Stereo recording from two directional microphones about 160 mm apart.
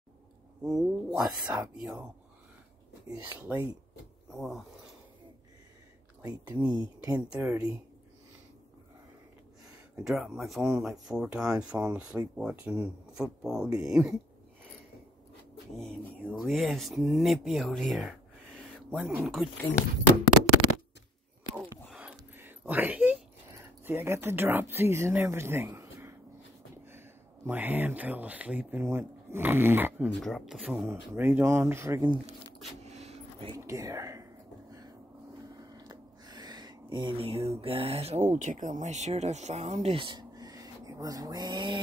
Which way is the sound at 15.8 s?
5° left (ahead or behind).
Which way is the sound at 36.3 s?
25° right (ahead or behind).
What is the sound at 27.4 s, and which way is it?
Speech, 10° right (ahead or behind).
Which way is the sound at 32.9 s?
40° right (ahead or behind).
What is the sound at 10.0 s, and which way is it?
Speech, 5° right (ahead or behind).